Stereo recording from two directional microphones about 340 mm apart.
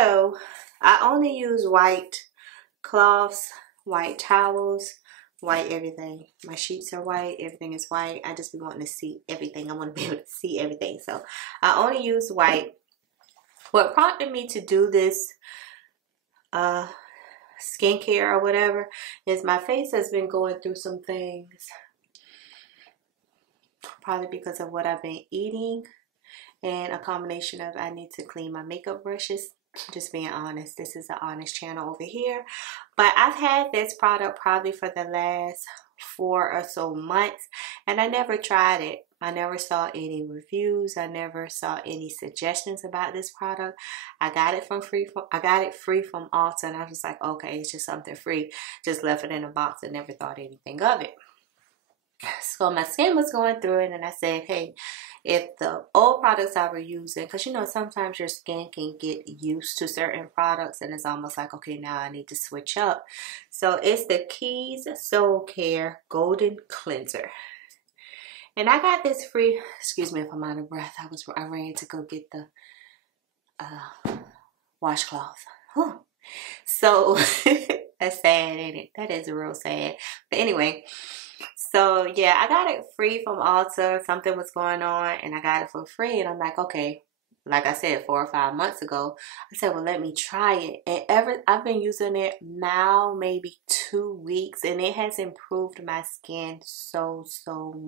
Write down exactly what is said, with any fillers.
So I only use white cloths, white towels, white everything. My sheets are white, everything is white. I just be wanting to see everything. I want to be able to see everything. So I only use white. What prompted me to do this uh, skincare or whatever is my face has been going through some things. Probably because of what I've been eating and a combination of I need to clean my makeup brushes. Just being honest, this is an honest channel over here. But I've had this product probably for the last four or so months and I never tried it. I never saw any reviews. I never saw any suggestions about this product. I got it from free from I got it free from Ulta and I was like, okay, it's just something free. Just left it in a box and never thought anything of it. So my skin was going through it and I said, hey, if the old products I were using, because you know sometimes your skin can get used to certain products and it's almost like, okay, now I need to switch up. So it's the Keys Soulcare Golden Cleanser. And I got this free, excuse me if I'm out of breath, I was I ran to go get the uh, washcloth. Huh. So that's sad, ain't it? That is real sad. But anyway, so yeah, I got it free from Ulta. Something was going on and I got it for free and I'm like, okay, like I said four or five months ago, I said, well, let me try it. And ever I've been using it now maybe two weeks and it has improved my skin so, so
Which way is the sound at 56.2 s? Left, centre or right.
Centre.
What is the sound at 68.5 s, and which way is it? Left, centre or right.
Speech, centre.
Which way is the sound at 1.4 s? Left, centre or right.
Centre.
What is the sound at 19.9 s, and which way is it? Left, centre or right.
Speech, centre.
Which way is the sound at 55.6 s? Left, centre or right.
Centre.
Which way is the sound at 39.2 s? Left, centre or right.
Centre.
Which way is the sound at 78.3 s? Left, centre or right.
Centre.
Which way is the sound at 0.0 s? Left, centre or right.
Centre.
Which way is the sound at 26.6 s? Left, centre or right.
Centre.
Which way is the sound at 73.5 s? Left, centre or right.
Centre.